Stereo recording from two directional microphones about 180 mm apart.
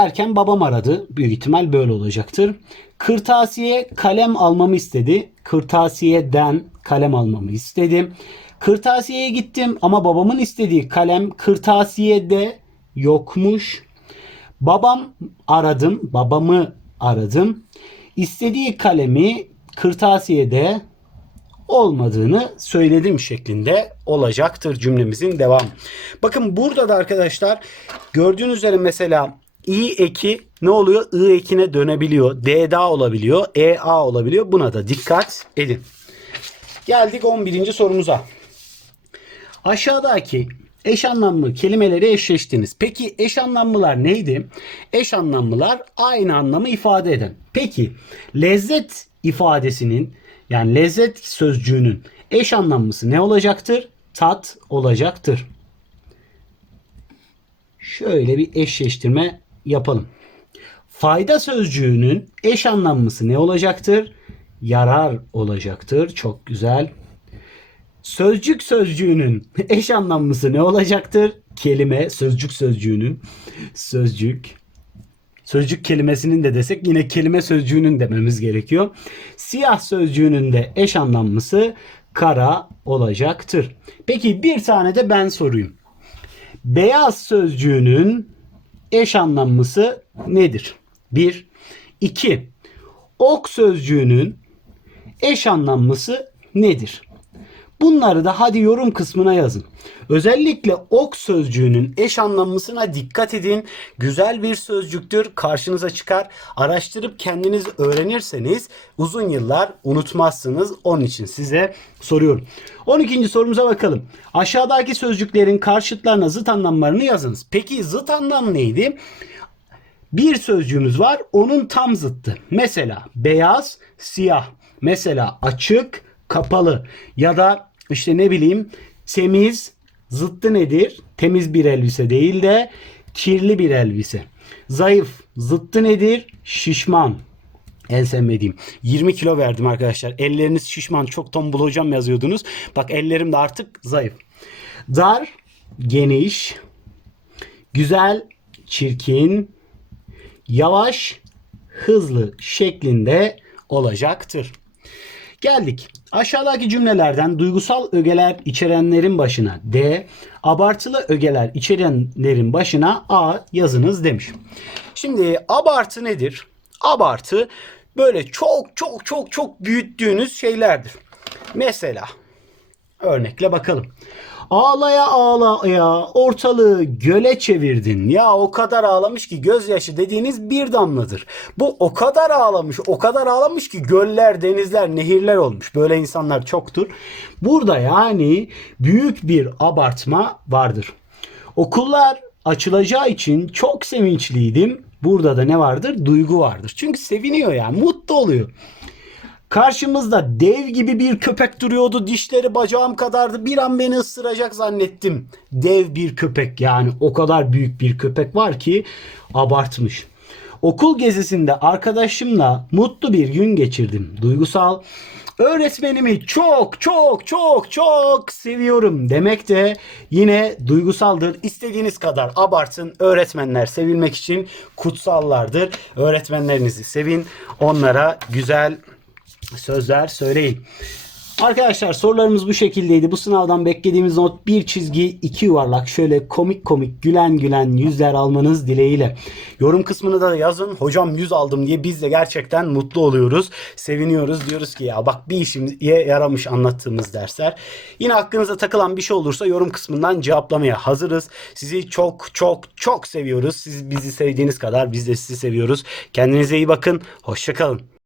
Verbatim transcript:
Erken babam aradı. Büyük ihtimal böyle olacaktır. Kırtasiye kalem almamı istedi. Kırtasiyeden kalem almamı istedi. Kırtasiyeye gittim ama babamın istediği kalem kırtasiyede yokmuş. Babam aradım. Babamı aradım. İstediği kalemi kırtasiyede olmadığını söyledim şeklinde olacaktır cümlemizin devamı. Bakın burada da arkadaşlar gördüğünüz üzere mesela i eki ne oluyor? I ekine dönebiliyor. D da olabiliyor. E a olabiliyor. Buna da dikkat edin. Geldik on birinci sorumuza. Aşağıdaki eş anlamlı kelimeleri eşleştiniz. Peki eş anlamlılar neydi? Eş anlamlılar aynı anlamı ifade eden. Peki lezzet ifadesinin yani lezzet sözcüğünün eş anlamlısı ne olacaktır? Tat olacaktır. Şöyle bir eşleştirme yapalım. Fayda sözcüğünün eş anlamlısı ne olacaktır? Yarar olacaktır. Çok güzel. Sözcük sözcüğünün eş anlamlısı ne olacaktır? Kelime, sözcük sözcüğünün sözcük. Sözcük kelimesinin de desek yine kelime sözcüğünün dememiz gerekiyor. Siyah sözcüğünün de eş anlamlısı kara olacaktır. Peki bir tane de ben sorayım. Beyaz sözcüğünün eş anlamlısı nedir? bir. iki. Ok sözcüğünün eş anlamlısı nedir? Bunları da hadi yorum kısmına yazın. Özellikle ok sözcüğünün eş anlamlısına dikkat edin. Güzel bir sözcüktür. Karşınıza çıkar. Araştırıp kendiniz öğrenirseniz uzun yıllar unutmazsınız. Onun için size soruyorum. on ikinci sorumuza bakalım. Aşağıdaki sözcüklerin karşıtlarına zıt anlamlarını yazınız. Peki zıt anlam neydi? Bir sözcüğümüz var. Onun tam zıttı. Mesela beyaz, siyah. Mesela açık, kapalı. Ya da işte ne bileyim temiz, zıttı nedir? Temiz bir elbise değil de kirli bir elbise. Zayıf, zıttı nedir? Şişman. En sevmediğim. yirmi kilo verdim arkadaşlar. Elleriniz şişman, çok tombul hocam yazıyordunuz. Bak ellerim de artık zayıf. Dar, geniş. Güzel, çirkin. Yavaş, hızlı şeklinde olacaktır. Geldik. Aşağıdaki cümlelerden duygusal ögeler içerenlerin başına D, abartılı ögeler içerenlerin başına A yazınız demiş. Şimdi abartı nedir? Abartı böyle çok çok çok çok büyüttüğünüz şeylerdir. Mesela örnekle bakalım. Ağlaya ağlaya ortalığı göle çevirdin. Ya o kadar ağlamış ki gözyaşı dediğiniz bir damladır. Bu o kadar ağlamış, o kadar ağlamış ki göller, denizler, nehirler olmuş. Böyle insanlar çoktur. Burada yani büyük bir abartma vardır. Okullar açılacağı için çok sevinçliydim. Burada da ne vardır? Duygu vardır. Çünkü seviniyor yani, mutlu oluyor. Karşımızda dev gibi bir köpek duruyordu. Dişleri bacağım kadardı. Bir an beni ısıracak zannettim. Dev bir köpek, yani o kadar büyük bir köpek var ki abartmış. Okul gezisinde arkadaşımla mutlu bir gün geçirdim. Duygusal. Öğretmenimi çok çok çok çok seviyorum demek de yine duygusaldır. İstediğiniz kadar abartın. Öğretmenler sevilmek için kutsallardır. Öğretmenlerinizi sevin. Onlara güzel sözler söyleyin. Arkadaşlar sorularımız bu şekildeydi. Bu sınavdan beklediğimiz not bir çizgi iki yuvarlak. Şöyle komik komik gülen gülen yüzler almanız dileğiyle. Yorum kısmını da yazın. Hocam yüz aldım diye biz de gerçekten mutlu oluyoruz. Seviniyoruz. Diyoruz ki ya bak bir işimize yaramış anlattığımız dersler. Yine aklınıza takılan bir şey olursa yorum kısmından cevaplamaya hazırız. Sizi çok çok çok seviyoruz. Siz bizi sevdiğiniz kadar biz de sizi seviyoruz. Kendinize iyi bakın. Hoşça kalın.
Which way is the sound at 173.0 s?
45° left (ahead or behind).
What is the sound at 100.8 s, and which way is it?
Speech, 35° left (ahead or behind).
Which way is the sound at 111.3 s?
40° left (ahead or behind).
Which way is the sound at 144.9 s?
35° left (ahead or behind).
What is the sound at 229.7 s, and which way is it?
Speech, 55° left (ahead or behind).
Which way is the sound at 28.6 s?
30° left (ahead or behind).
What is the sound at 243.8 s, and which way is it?
Speech, 10° left (ahead or behind).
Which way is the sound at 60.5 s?
40° left (ahead or behind).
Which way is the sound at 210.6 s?
35° left (ahead or behind).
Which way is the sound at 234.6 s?
30° left (ahead or behind).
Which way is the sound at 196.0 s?
60° left (ahead or behind).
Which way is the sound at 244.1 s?
30° left (ahead or behind).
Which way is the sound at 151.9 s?
35° left (ahead or behind).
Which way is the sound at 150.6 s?
35° left (ahead or behind).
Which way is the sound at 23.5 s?
30° left (ahead or behind).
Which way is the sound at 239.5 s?
40° left (ahead or behind).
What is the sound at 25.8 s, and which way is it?
Speech, 40° left (ahead or behind).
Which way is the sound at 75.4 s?
45° left (ahead or behind).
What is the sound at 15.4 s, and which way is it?
Speech, 25° left (ahead or behind).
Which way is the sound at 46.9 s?
50° left (ahead or behind).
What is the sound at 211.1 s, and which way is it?
Speech, 40° left (ahead or behind).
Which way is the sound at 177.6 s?
60° left (ahead or behind).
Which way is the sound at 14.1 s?
35° left (ahead or behind).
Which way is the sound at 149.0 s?
30° left (ahead or behind).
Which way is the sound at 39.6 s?
60° left (ahead or behind).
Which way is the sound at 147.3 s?
30° left (ahead or behind).